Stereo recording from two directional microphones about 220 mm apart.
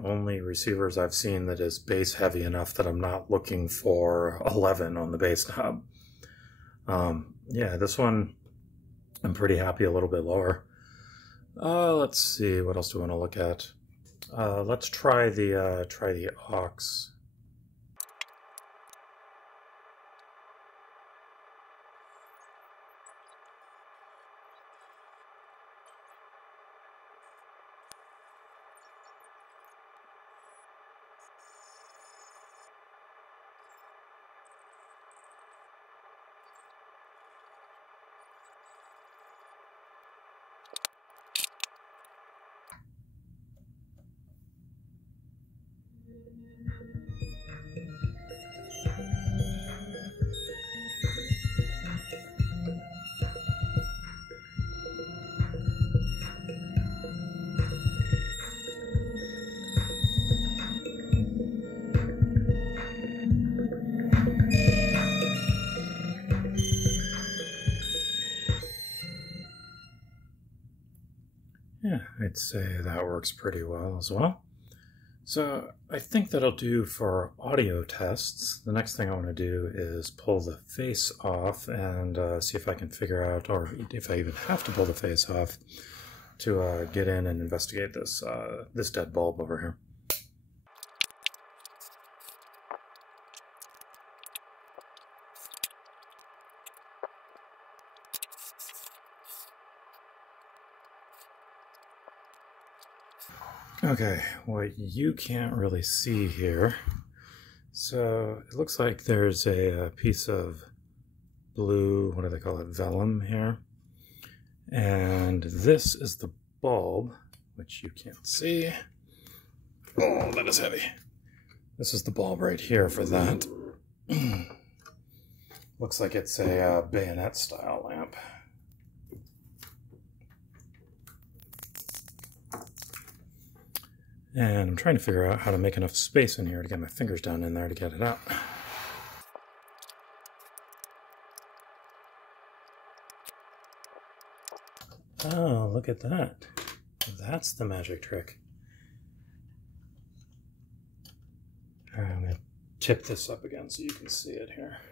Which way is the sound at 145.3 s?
35° left (ahead or behind).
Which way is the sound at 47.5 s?
30° right (ahead or behind).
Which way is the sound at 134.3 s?
40° left (ahead or behind).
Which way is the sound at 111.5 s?
25° left (ahead or behind).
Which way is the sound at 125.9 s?
45° left (ahead or behind).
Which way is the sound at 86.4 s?
20° left (ahead or behind).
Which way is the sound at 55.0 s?
30° right (ahead or behind).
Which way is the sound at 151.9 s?
30° left (ahead or behind).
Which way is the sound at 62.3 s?
30° right (ahead or behind).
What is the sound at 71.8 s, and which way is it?
Speech, 5° left (ahead or behind).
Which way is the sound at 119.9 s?
30° left (ahead or behind).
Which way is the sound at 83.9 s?
40° left (ahead or behind).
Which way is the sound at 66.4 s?
30° right (ahead or behind).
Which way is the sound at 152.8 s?
30° left (ahead or behind).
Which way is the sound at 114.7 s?
40° left (ahead or behind).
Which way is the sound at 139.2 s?
Centre (ahead or behind).